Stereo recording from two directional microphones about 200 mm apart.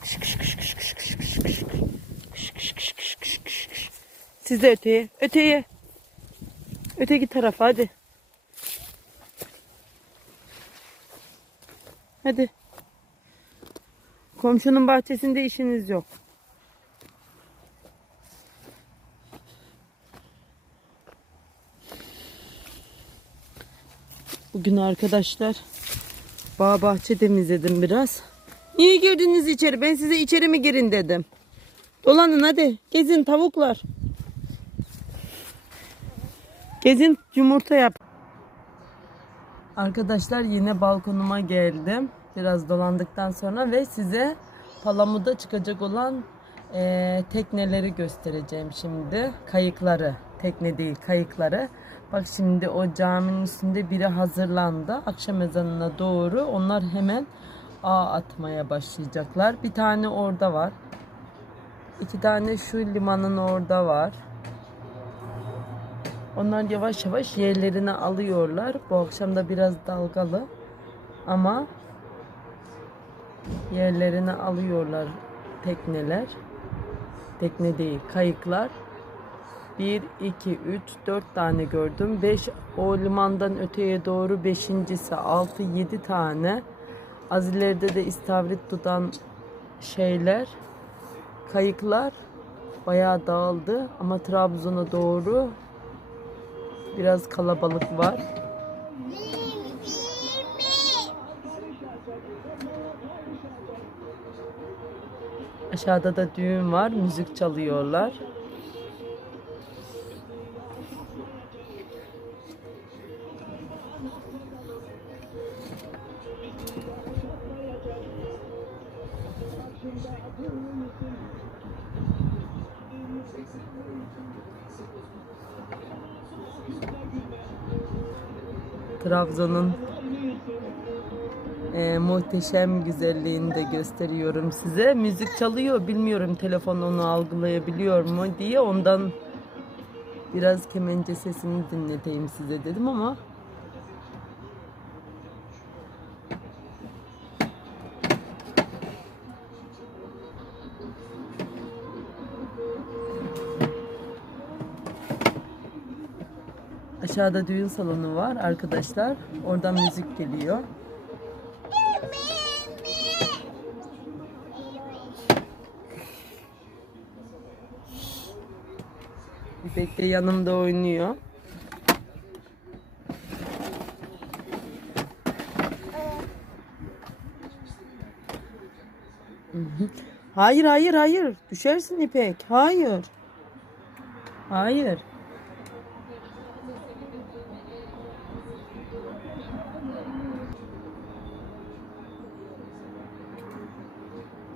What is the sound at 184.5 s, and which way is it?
Speech, 10° left (ahead or behind).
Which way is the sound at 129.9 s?
35° right (ahead or behind).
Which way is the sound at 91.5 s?
15° left (ahead or behind).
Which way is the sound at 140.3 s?
10° left (ahead or behind).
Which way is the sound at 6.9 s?
10° right (ahead or behind).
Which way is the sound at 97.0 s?
15° left (ahead or behind).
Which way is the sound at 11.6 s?
15° right (ahead or behind).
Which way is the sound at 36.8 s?
10° right (ahead or behind).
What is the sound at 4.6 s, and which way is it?
Speech, 5° right (ahead or behind).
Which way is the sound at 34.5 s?
20° right (ahead or behind).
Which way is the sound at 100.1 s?
60° left (ahead or behind).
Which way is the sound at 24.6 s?
25° right (ahead or behind).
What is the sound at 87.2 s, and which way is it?
Speech, 10° left (ahead or behind).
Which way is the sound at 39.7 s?
15° left (ahead or behind).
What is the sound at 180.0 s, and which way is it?
Speech, 15° left (ahead or behind).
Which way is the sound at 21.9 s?
20° right (ahead or behind).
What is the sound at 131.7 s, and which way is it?
Speech, 15° left (ahead or behind).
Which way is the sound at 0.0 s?
15° right (ahead or behind).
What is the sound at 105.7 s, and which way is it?
Speech, 5° left (ahead or behind).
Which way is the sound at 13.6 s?
20° left (ahead or behind).